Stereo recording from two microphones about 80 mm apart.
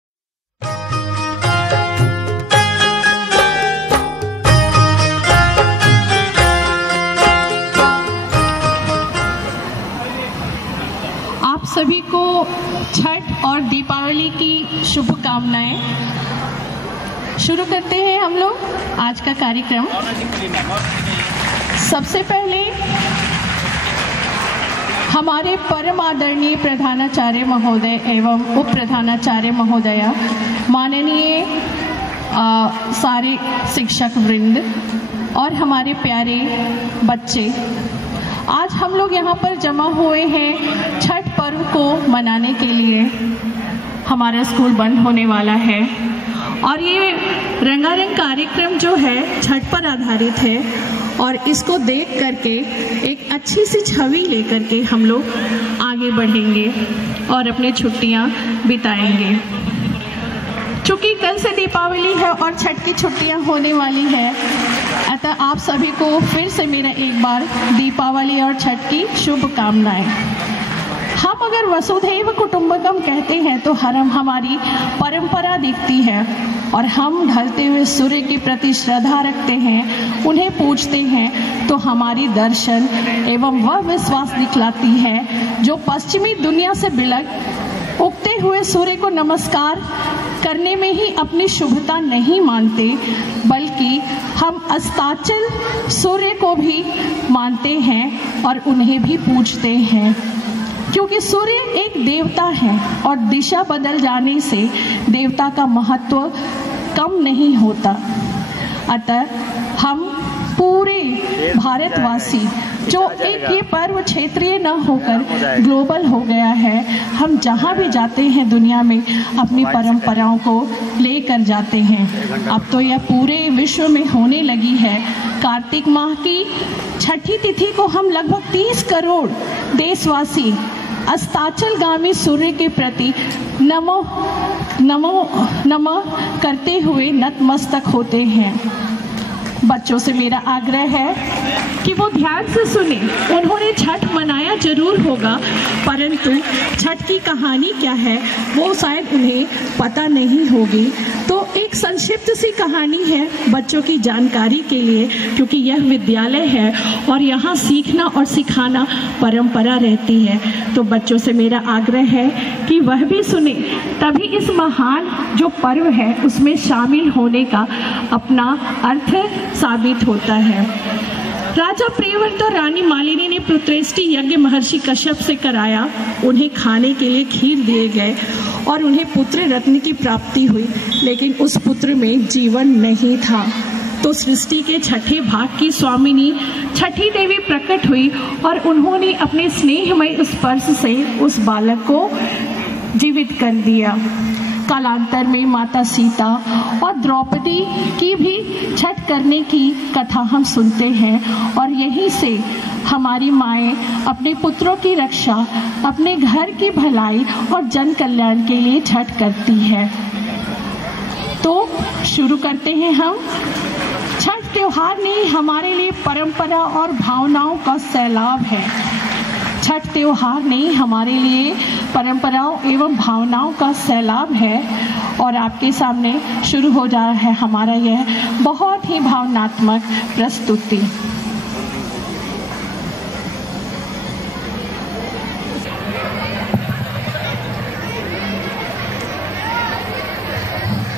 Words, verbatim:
आप सभी को छठ और दीपावली की शुभकामनाएं। शुरू करते हैं हम लोग आज का कार्यक्रम। सबसे पहले हमारे परम आदरणीय प्रधानाचार्य महोदय एवं उप प्रधानाचार्य महोदया, माननीय सारे शिक्षक वृंद और हमारे प्यारे बच्चे, आज हम लोग यहाँ पर जमा हुए हैं छठ पर्व को मनाने के लिए। हमारा स्कूल बंद होने वाला है और ये रंगारंग कार्यक्रम जो है छठ पर आधारित है और इसको देख करके एक अच्छी सी छवि लेकर के हम लोग आगे बढ़ेंगे और अपनी छुट्टियाँ बिताएंगे। चूँकि कल से दीपावली है और छठ की छुट्टियाँ होने वाली है, अतः आप सभी को फिर से मेरा एक बार दीपावली और छठ की शुभकामनाएं। हम अगर वसुधैव कुटुंबकम कहते हैं तो हरम हमारी परंपरा दिखती है और हम ढलते हुए सूर्य के प्रति श्रद्धा रखते हैं, उन्हें पूजते हैं, तो हमारी दर्शन एवं वह विश्वास दिखलाती है जो पश्चिमी दुनिया से बिलग उगते हुए सूर्य को नमस्कार करने में ही अपनी शुभता नहीं मानते, बल्कि हम अस्ताचल सूर्य को भी मानते हैं और उन्हें भी पूजते हैं, क्योंकि सूर्य एक देवता है और दिशा बदल जाने से देवता का महत्व कम नहीं होता। अतः हम पूरे भारतवासी, जो एक ये पर्व क्षेत्रीय न होकर ग्लोबल हो गया है, हम जहाँ भी जाते हैं दुनिया में अपनी परंपराओं को लेकर जाते हैं। अब तो यह पूरे विश्व में होने लगी है। कार्तिक माह की छठी तिथि को हम लगभग तीस करोड़ देशवासी अस्ताचलगामी सूर्य के प्रति नमो नमो नमः करते हुए नतमस्तक होते हैं। बच्चों से मेरा आग्रह है कि वो ध्यान से सुने। उन्होंने छठ मनाया जरूर होगा, परंतु छठ की कहानी क्या है वो शायद उन्हें पता नहीं होगी। तो एक संक्षिप्त सी कहानी है बच्चों की जानकारी के लिए, क्योंकि यह विद्यालय है और यहाँ सीखना और सिखाना परंपरा रहती है। तो बच्चों से मेरा आग्रह है कि वह भी सुने, तभी इस महान जो पर्व है उसमें शामिल होने का अपना अर्थ साबित होता है। राजा प्रियव्रत और रानी मालिनी ने पुत्रेष्टि यज्ञ महर्षि कश्यप से कराया। उन्हें खाने के लिए खीर दिए गए और उन्हें पुत्र रत्न की प्राप्ति हुई, लेकिन उस पुत्र में जीवन नहीं था। तो सृष्टि के छठे भाग की स्वामिनी छठी देवी प्रकट हुई और उन्होंने अपने स्नेहमय स्पर्श से उस बालक को जीवित कर दिया। कालांतर में माता सीता और द्रौपदी की भी छठ करने की कथा हम सुनते हैं और यहीं से हमारी माएँ अपने पुत्रों की रक्षा, अपने घर की भलाई और जन कल्याण के लिए छठ करती है। तो शुरू करते हैं हम। छठ त्योहार नहीं हमारे लिए परंपरा और भावनाओं का सैलाब है। छठ त्योहार नहीं हमारे लिए परंपराओं एवं भावनाओं का सैलाब है और आपके सामने शुरू हो जा रहा है हमारा यह बहुत ही भावनात्मक प्रस्तुति।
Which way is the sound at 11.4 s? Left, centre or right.
Left.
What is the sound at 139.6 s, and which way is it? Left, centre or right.
A woman's voice, left.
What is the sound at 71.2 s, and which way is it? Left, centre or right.
A woman's voice, left.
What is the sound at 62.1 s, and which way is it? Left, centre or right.
A man's voice, left.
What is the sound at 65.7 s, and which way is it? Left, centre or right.
A woman's voice, left.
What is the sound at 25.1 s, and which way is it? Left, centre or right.
A woman's voice, left.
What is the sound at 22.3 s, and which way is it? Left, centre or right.
A woman's voice, left.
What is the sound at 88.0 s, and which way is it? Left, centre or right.
A woman's voice, left.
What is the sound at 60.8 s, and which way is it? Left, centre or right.
A woman's voice, centre.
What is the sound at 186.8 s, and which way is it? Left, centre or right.
A man's voice, centre.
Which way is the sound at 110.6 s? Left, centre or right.
Left.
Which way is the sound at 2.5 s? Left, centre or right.
Centre.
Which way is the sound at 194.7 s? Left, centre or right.
Left.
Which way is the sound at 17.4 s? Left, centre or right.
Left.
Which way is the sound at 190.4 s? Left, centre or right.
Centre.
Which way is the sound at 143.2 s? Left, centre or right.
Centre.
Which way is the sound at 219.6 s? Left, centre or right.
Left.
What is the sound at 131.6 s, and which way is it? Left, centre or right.
A woman's voice, left.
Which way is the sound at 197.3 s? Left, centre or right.
Left.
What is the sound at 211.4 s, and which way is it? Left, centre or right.
A woman's voice, left.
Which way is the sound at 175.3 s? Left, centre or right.
Right.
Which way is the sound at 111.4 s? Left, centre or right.
Left.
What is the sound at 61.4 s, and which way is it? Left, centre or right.
A woman's voice, left.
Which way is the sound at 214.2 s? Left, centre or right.
Left.